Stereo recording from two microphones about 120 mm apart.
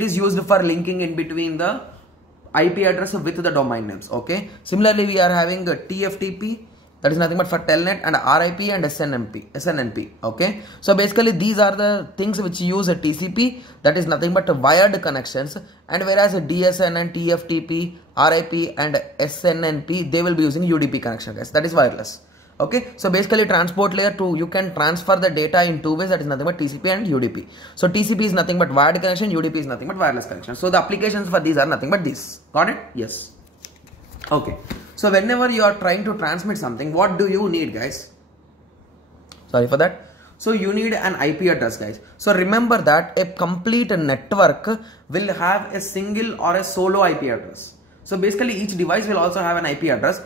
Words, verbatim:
is used for linking in between the I P address with the domain names. Okay. Similarly, we are having a T F T P, that is nothing but for telnet, and R I P and S N M P. S N N P. Okay. So basically, these are the things which use a T C P, that is nothing but wired connections, and whereas a D S N and T F T P, R I P and S N N P, they will be using U D P connection, guys. That is wireless. Okay, so basically transport layer two, you can transfer the data in two ways, that is nothing but T C P and U D P. So T C P is nothing but wired connection, U D P is nothing but wireless connection. So the applications for these are nothing but these. Got it? Yes. Okay. So whenever you are trying to transmit something, what do you need, guys? Sorry for that. So you need an I P address, guys. So remember that a complete network will have a single or a solo I P address. So basically each device will also have an I P address.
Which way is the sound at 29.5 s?
30° left (ahead or behind).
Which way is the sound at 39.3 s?
40° left (ahead or behind).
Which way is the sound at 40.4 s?
20° left (ahead or behind).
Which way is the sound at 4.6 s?
55° left (ahead or behind).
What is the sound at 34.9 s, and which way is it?
Speech, 25° left (ahead or behind).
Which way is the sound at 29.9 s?
15° left (ahead or behind).